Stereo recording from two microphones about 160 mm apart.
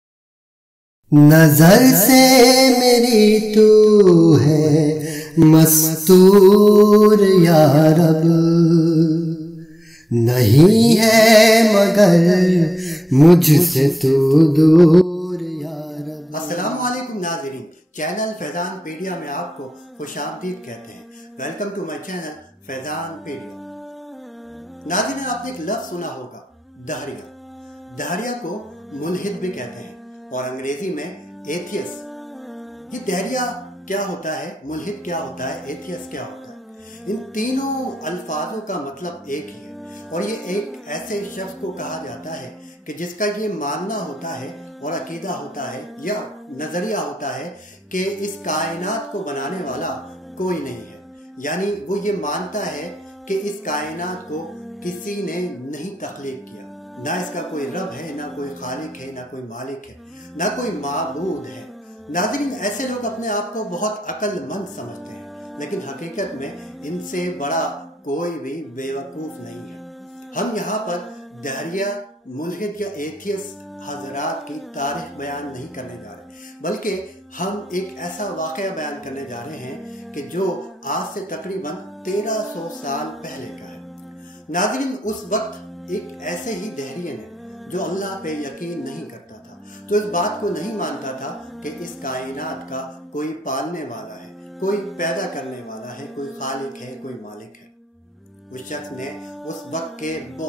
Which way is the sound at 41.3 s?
55° left (ahead or behind).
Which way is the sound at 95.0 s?
55° left (ahead or behind).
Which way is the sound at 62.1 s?
55° left (ahead or behind).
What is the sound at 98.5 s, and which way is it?
Speech, 55° left (ahead or behind).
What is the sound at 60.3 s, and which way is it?
Speech, 50° left (ahead or behind).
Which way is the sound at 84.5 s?
55° left (ahead or behind).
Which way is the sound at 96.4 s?
55° left (ahead or behind).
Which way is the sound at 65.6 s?
50° left (ahead or behind).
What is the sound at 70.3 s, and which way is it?
Speech, 55° left (ahead or behind).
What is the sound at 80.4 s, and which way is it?
Speech, 55° left (ahead or behind).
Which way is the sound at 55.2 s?
55° left (ahead or behind).